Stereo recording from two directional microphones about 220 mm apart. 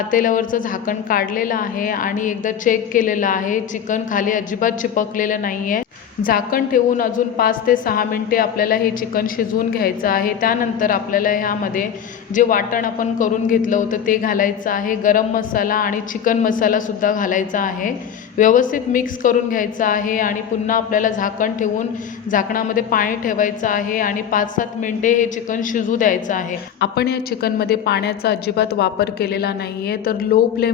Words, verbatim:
पातेल्यावरचं झाकण काढलेलं आहे आणि एकदा चेक केलेलं आहे. चिकन खाली अजिबात चिपकलेलं नाही आहे. झाकण ठेवून अजून पाच ते सहा मिनटे आपल्याला हे चिकन शिजवून घ्यायचं आहे. त्यानंतर आपल्याला ह्यामध्ये जे वाटण आपण करून घेतलं होतं ते घालायचं आहे. गरम मसाला आणि चिकन मसालासुद्धा घालायचा आहे. व्यवस्थित मिक्स करून घ्यायचं आहे आणि पुन्हा आपल्याला झाकण ठेवून झाकणामध्ये पाणी ठेवायचं आहे आणि पाच सात मिनटे हे चिकन शिजू द्यायचं आहे. आपण या चिकनमध्ये पाण्याचा अजिबात वापर केलेला नाही आहे, तर लो फ्लेम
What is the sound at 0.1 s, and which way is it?
A woman's voice, 40° left (ahead or behind).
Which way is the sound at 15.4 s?
40° left (ahead or behind).